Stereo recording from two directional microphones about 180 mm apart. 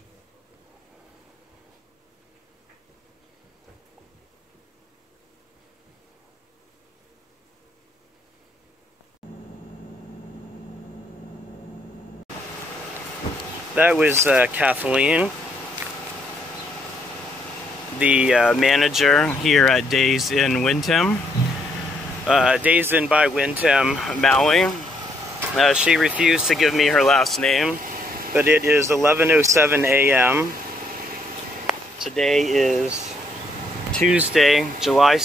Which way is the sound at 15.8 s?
10° right (ahead or behind).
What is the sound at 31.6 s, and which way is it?
Speech, centre (ahead or behind).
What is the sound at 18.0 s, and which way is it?
Speech, 5° right (ahead or behind).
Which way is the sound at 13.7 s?
10° right (ahead or behind).